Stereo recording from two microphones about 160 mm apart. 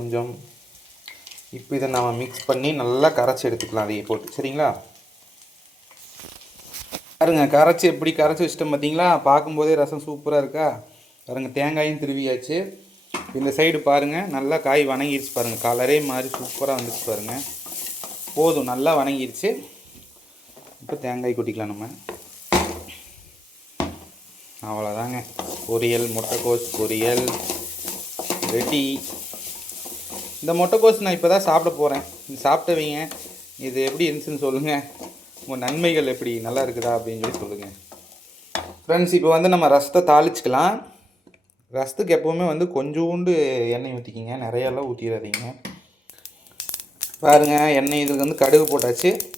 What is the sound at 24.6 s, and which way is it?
Stir, centre (ahead or behind).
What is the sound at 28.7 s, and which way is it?
Stir, centre (ahead or behind).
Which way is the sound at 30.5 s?
5° left (ahead or behind).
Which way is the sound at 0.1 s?
5° left (ahead or behind).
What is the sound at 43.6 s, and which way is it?
Speech, 20° right (ahead or behind).